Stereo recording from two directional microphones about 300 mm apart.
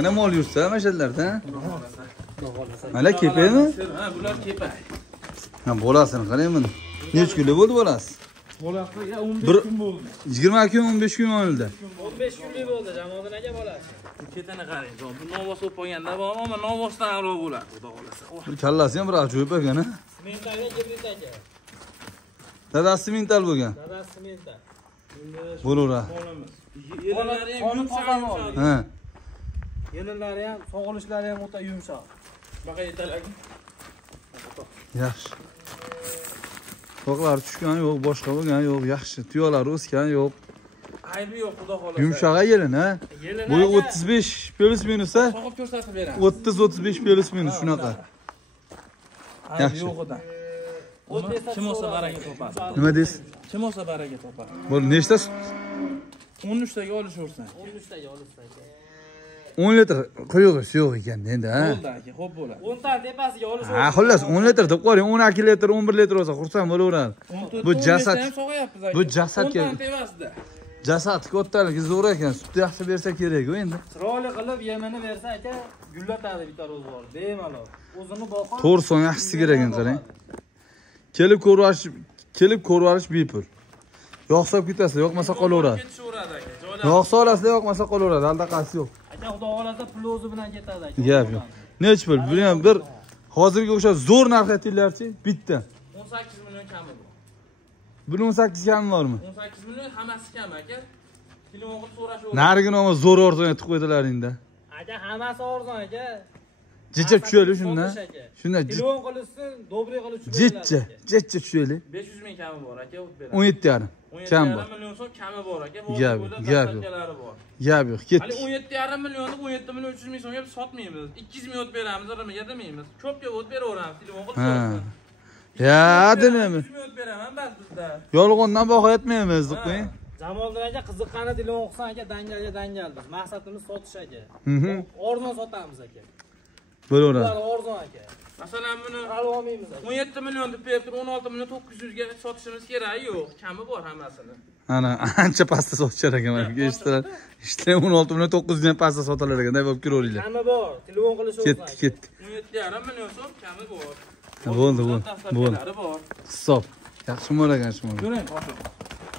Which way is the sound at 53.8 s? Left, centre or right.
Right.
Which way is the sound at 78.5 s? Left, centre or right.
Centre.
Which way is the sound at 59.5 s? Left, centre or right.
Centre.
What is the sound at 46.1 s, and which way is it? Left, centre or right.
Speech, centre.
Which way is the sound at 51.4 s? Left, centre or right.
Centre.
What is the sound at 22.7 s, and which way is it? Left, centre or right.
A man's voice, centre.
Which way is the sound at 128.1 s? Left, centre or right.
Centre.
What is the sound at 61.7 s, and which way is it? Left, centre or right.
Speech, right.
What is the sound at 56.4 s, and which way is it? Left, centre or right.
Speech, right.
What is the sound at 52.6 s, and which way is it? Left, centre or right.
Speech, centre.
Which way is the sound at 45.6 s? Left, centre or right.
Right.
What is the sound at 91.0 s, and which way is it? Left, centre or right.
A man's voice, centre.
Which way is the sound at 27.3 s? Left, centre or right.
Right.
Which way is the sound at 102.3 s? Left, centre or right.
Centre.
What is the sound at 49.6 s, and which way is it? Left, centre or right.
Speech, centre.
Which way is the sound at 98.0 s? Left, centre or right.
Centre.